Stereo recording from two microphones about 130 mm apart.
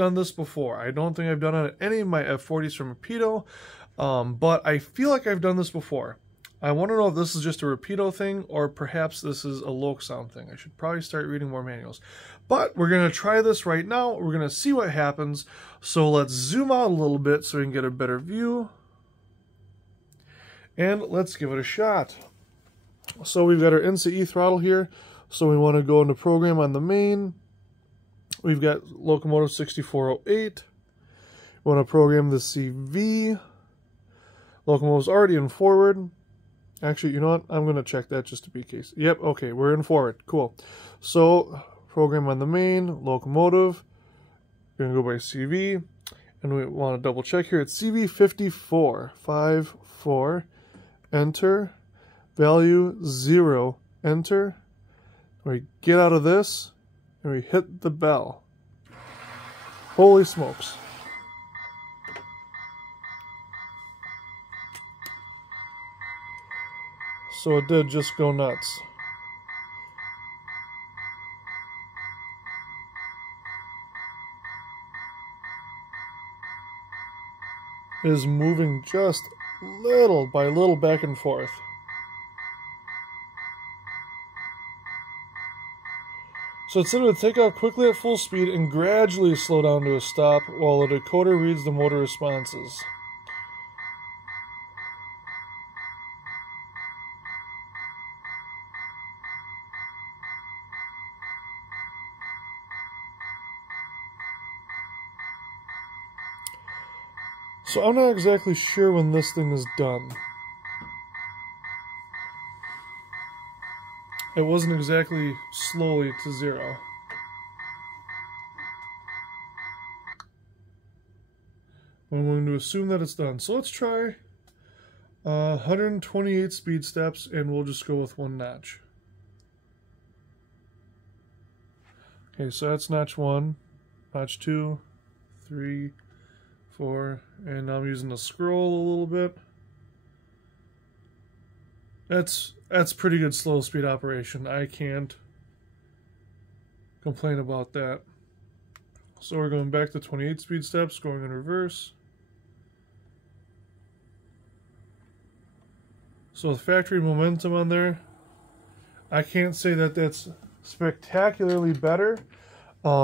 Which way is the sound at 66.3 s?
5° left (ahead or behind).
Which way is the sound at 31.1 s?
30° left (ahead or behind).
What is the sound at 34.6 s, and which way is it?
Speech, 15° left (ahead or behind).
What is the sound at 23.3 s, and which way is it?
Speech, 35° left (ahead or behind).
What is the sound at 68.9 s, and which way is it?
Vehicle, 20° left (ahead or behind).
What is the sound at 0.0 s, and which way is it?
Speech, centre (ahead or behind).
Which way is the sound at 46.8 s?
15° left (ahead or behind).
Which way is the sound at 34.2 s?
30° left (ahead or behind).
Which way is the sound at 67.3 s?
30° right (ahead or behind).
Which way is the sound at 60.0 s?
25° left (ahead or behind).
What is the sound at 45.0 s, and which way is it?
Speech, 20° left (ahead or behind).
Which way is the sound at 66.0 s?
10° right (ahead or behind).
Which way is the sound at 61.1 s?
70° right (ahead or behind).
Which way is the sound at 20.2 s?
10° right (ahead or behind).